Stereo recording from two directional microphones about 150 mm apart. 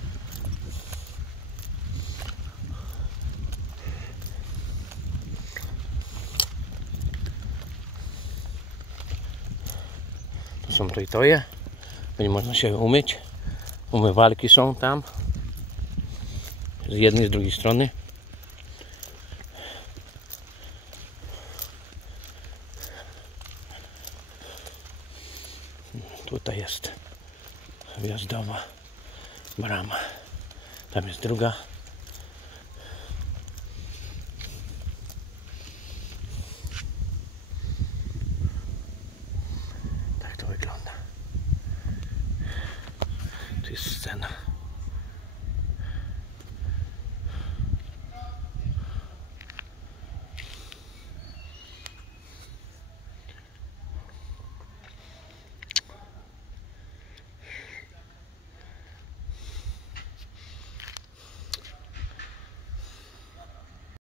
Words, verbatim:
Tu są trojtoje, będzie można się umyć. Umywalki są tam z jednej, z drugiej strony. Tutaj jest wjazdowa brama. Tam jest druga. Tak to wygląda. Tu jest scena.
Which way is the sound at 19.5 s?
40° left (ahead or behind).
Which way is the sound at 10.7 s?
15° left (ahead or behind).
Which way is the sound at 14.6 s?
15° left (ahead or behind).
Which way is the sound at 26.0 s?
50° left (ahead or behind).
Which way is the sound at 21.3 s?
20° left (ahead or behind).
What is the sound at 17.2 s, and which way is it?
Speech, 40° left (ahead or behind).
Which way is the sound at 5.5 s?
15° left (ahead or behind).